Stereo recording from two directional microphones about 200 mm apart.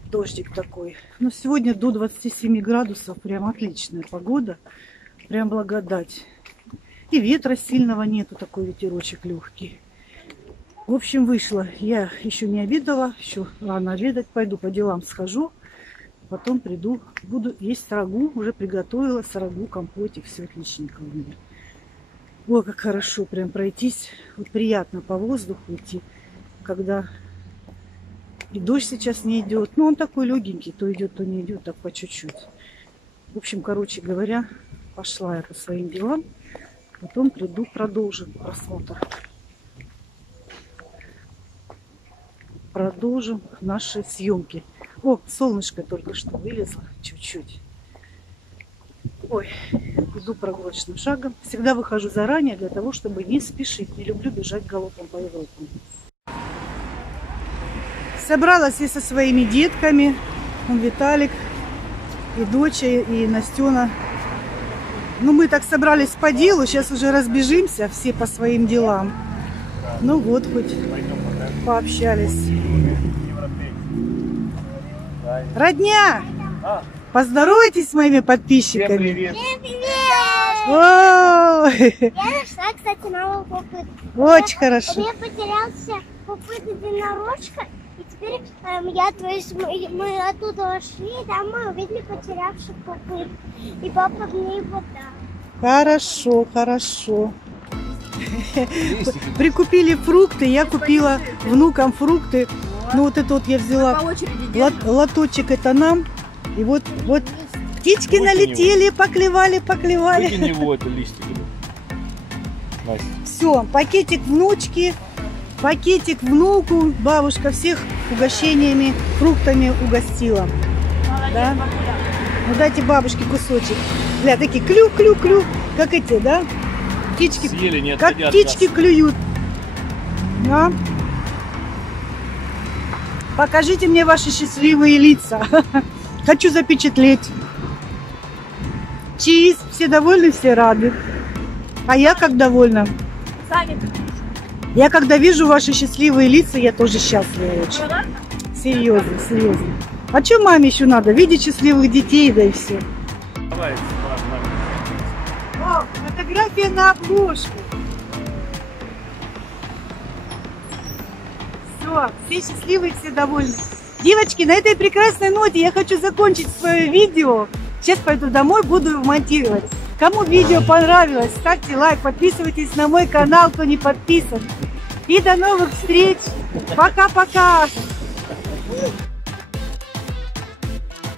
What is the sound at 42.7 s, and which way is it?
Speech, 5° left (ahead or behind).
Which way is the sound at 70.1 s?
Centre (ahead or behind).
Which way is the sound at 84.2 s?
Centre (ahead or behind).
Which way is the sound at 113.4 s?
Centre (ahead or behind).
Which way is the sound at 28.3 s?
5° left (ahead or behind).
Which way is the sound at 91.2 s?
10° right (ahead or behind).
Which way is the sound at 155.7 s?
5° left (ahead or behind).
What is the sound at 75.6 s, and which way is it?
A child's voice, 5° right (ahead or behind).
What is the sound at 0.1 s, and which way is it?
Speech, 5° left (ahead or behind).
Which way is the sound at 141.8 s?
Centre (ahead or behind).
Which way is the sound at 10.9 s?
10° left (ahead or behind).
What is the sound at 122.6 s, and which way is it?
Speech, centre (ahead or behind).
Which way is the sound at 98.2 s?
Centre (ahead or behind).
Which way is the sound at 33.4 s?
5° left (ahead or behind).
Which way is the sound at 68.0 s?
Centre (ahead or behind).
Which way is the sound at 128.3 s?
Centre (ahead or behind).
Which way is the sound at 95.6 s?
Centre (ahead or behind).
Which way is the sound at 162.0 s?
5° left (ahead or behind).